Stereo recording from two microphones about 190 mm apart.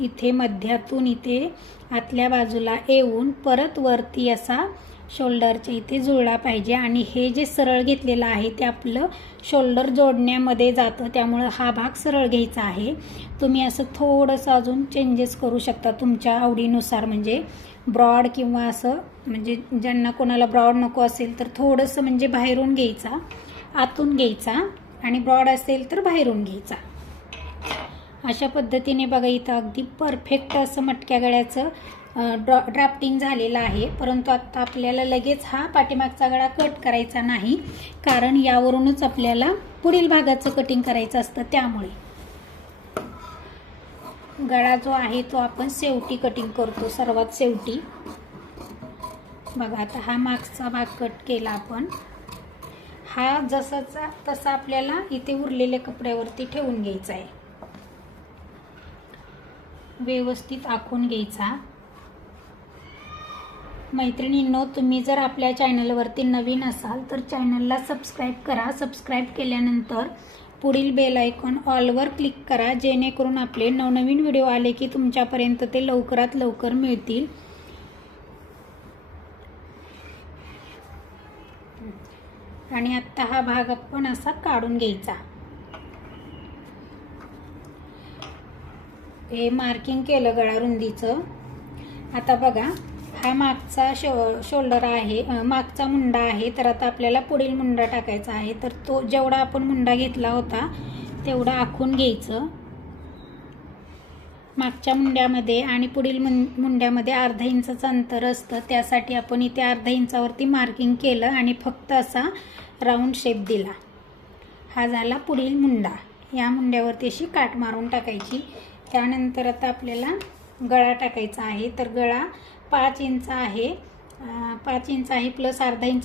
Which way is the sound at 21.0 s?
45° left (ahead or behind).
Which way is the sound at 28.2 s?
35° left (ahead or behind).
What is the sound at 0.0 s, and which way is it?
A woman's voice, 35° left (ahead or behind).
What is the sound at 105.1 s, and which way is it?
A woman's voice, 35° left (ahead or behind).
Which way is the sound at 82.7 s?
40° left (ahead or behind).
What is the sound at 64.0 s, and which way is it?
A woman's voice, 30° left (ahead or behind).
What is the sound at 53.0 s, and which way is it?
A woman's voice, 35° left (ahead or behind).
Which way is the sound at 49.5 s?
35° left (ahead or behind).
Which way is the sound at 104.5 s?
30° left (ahead or behind).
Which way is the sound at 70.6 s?
40° left (ahead or behind).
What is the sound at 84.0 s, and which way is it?
A woman's voice, 35° left (ahead or behind).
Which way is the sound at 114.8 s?
40° left (ahead or behind).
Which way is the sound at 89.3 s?
40° left (ahead or behind).